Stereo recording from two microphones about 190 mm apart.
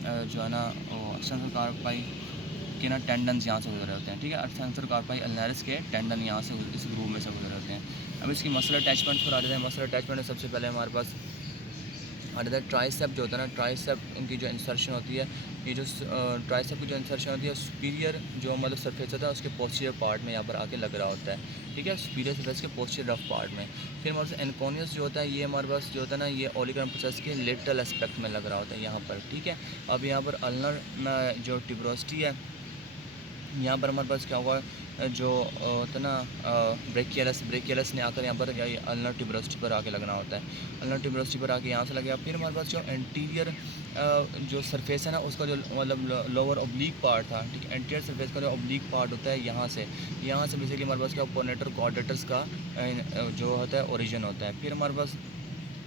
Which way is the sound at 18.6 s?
60° right (ahead or behind).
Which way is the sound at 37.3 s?
60° right (ahead or behind).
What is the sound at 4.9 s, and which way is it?
Speech, 60° right (ahead or behind).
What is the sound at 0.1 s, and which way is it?
Speech, 60° right (ahead or behind).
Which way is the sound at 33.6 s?
60° right (ahead or behind).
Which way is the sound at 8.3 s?
65° right (ahead or behind).